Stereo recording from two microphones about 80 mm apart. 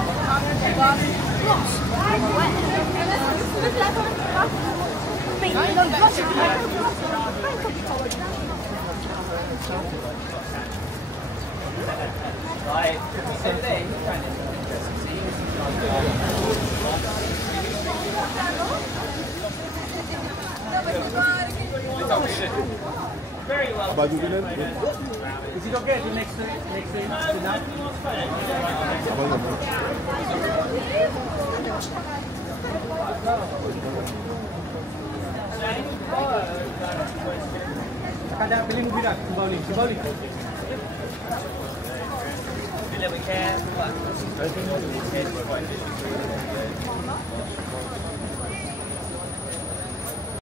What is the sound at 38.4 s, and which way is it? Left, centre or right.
Vehicle, right.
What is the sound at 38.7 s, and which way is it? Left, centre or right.
Speech, right.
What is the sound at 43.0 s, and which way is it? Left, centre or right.
Vehicle, left.